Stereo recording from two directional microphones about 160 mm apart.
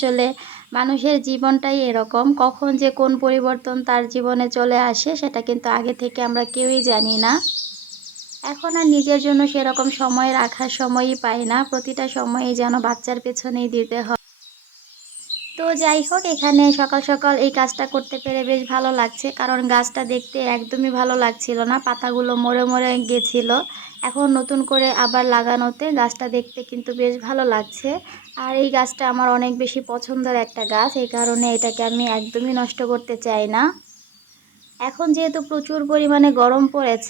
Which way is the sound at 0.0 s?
35° right (ahead or behind).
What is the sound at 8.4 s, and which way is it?
A woman's voice, 30° right (ahead or behind).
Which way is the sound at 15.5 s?
35° right (ahead or behind).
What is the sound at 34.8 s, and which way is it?
A woman's voice, 30° right (ahead or behind).